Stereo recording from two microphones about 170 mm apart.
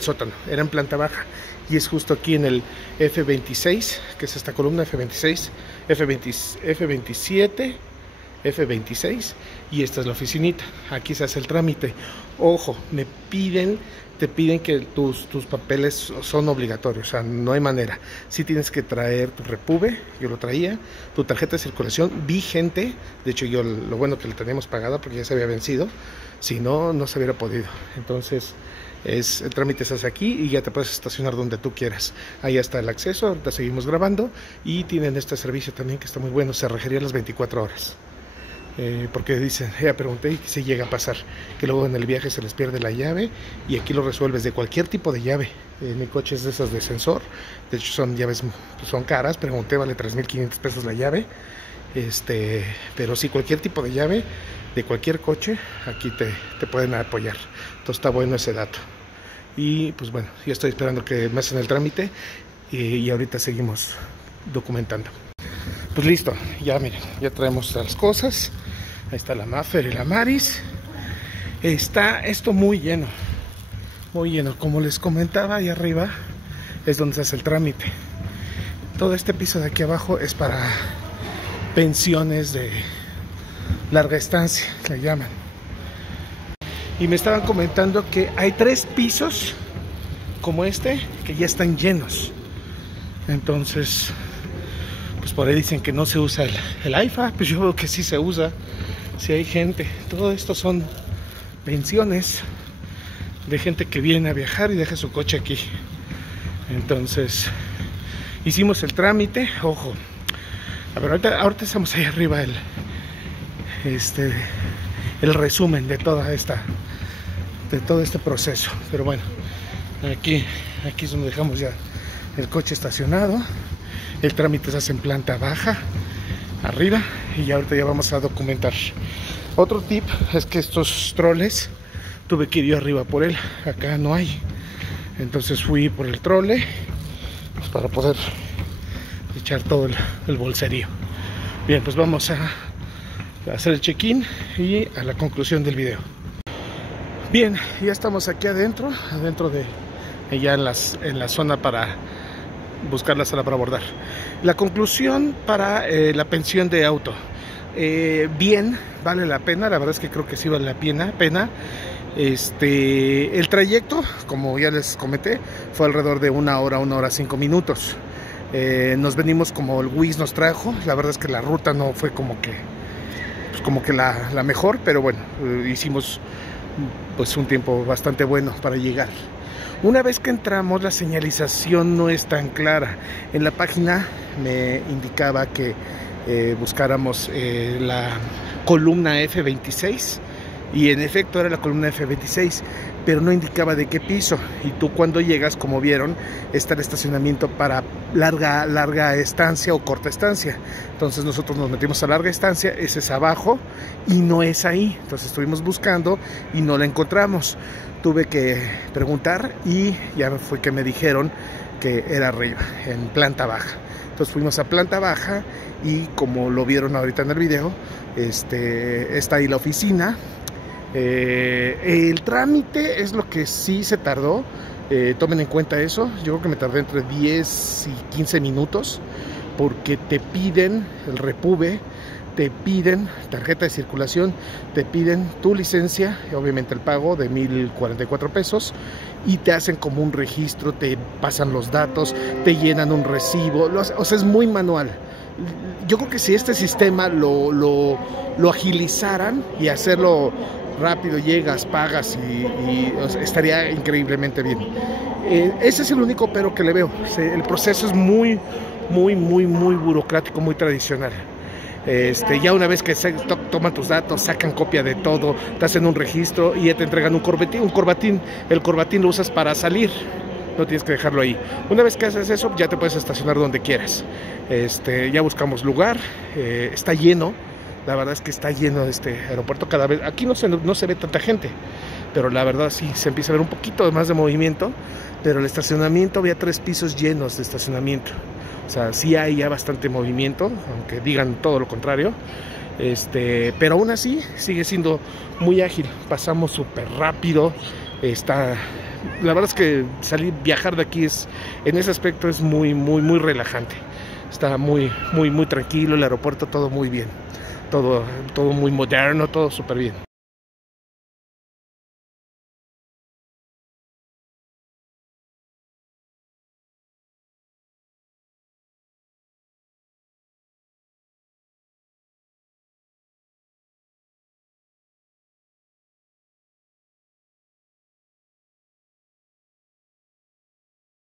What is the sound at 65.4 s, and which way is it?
Speech, 15° left (ahead or behind).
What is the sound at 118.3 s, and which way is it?
Speech, 15° left (ahead or behind).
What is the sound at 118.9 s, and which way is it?
Speech, 5° right (ahead or behind).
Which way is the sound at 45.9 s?
20° right (ahead or behind).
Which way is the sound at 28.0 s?
15° right (ahead or behind).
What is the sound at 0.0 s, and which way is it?
Speech, 5° left (ahead or behind).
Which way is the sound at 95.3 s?
5° left (ahead or behind).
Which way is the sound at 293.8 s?
25° left (ahead or behind).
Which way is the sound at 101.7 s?
15° left (ahead or behind).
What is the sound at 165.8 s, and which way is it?
Speech, 15° left (ahead or behind).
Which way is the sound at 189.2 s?
Centre (ahead or behind).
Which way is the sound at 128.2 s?
5° right (ahead or behind).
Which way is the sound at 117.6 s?
20° left (ahead or behind).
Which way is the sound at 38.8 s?
15° right (ahead or behind).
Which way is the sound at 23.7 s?
Centre (ahead or behind).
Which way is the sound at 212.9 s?
15° left (ahead or behind).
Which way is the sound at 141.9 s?
Centre (ahead or behind).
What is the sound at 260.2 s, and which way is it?
Speech, 10° left (ahead or behind).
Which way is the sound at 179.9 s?
15° left (ahead or behind).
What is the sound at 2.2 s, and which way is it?
Speech, 5° left (ahead or behind).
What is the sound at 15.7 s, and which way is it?
Speech, centre (ahead or behind).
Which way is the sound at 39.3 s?
5° left (ahead or behind).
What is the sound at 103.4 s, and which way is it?
Speech, centre (ahead or behind).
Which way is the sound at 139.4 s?
10° left (ahead or behind).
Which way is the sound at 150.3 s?
10° left (ahead or behind).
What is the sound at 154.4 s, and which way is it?
Speech, 10° left (ahead or behind).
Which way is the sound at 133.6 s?
10° right (ahead or behind).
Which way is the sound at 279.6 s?
5° right (ahead or behind).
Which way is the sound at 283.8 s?
5° left (ahead or behind).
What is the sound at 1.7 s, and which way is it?
Speech, 20° left (ahead or behind).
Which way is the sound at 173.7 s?
15° left (ahead or behind).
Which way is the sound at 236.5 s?
25° right (ahead or behind).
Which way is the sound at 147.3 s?
10° left (ahead or behind).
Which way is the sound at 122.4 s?
15° left (ahead or behind).